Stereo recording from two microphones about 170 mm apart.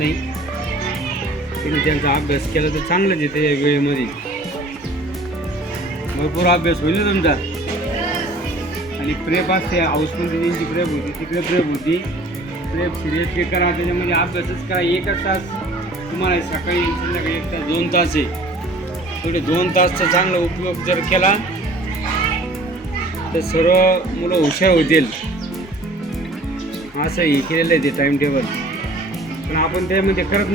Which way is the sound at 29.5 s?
65° left (ahead or behind).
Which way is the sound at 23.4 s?
65° left (ahead or behind).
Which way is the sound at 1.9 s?
60° left (ahead or behind).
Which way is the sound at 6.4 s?
65° left (ahead or behind).